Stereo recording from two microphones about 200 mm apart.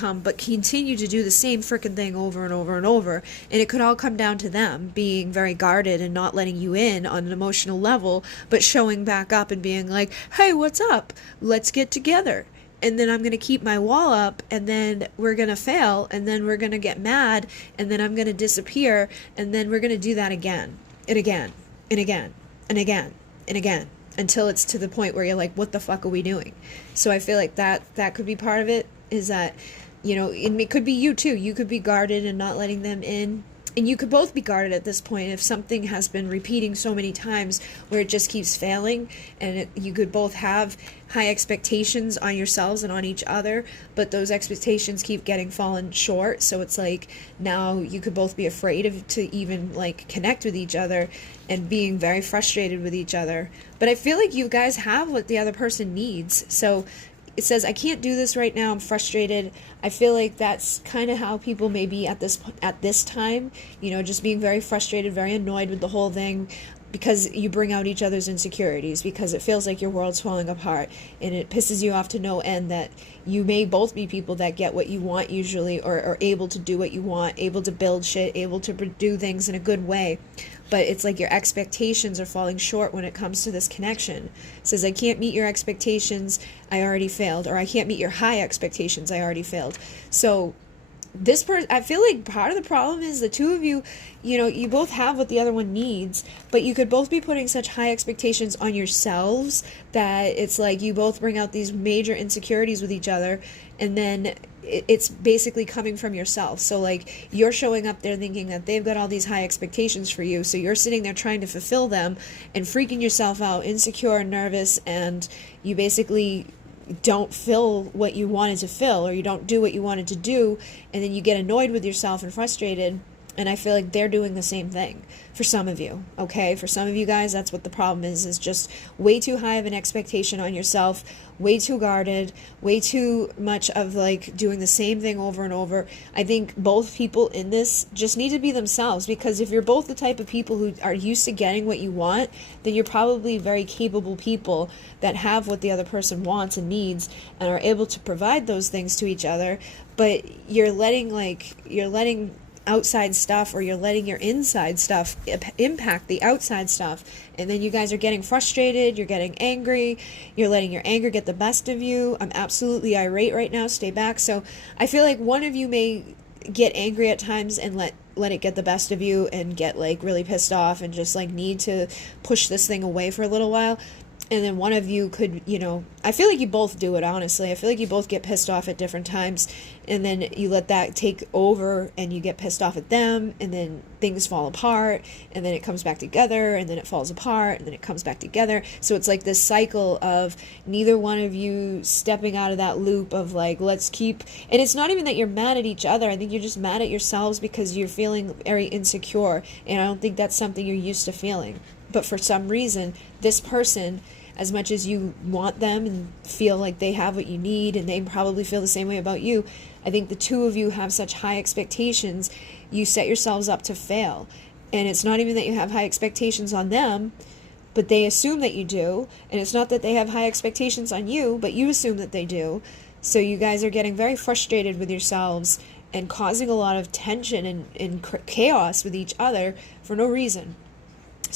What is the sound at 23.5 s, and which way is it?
Speech, 40° left (ahead or behind).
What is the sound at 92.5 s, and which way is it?
A woman's voice, 40° left (ahead or behind).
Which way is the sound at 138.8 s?
30° left (ahead or behind).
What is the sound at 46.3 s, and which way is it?
A woman's voice, 40° left (ahead or behind).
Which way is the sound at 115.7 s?
35° left (ahead or behind).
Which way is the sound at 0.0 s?
55° left (ahead or behind).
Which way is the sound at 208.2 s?
35° left (ahead or behind).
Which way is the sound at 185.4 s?
35° left (ahead or behind).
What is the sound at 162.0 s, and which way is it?
A woman's voice, 35° left (ahead or behind).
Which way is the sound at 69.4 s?
35° left (ahead or behind).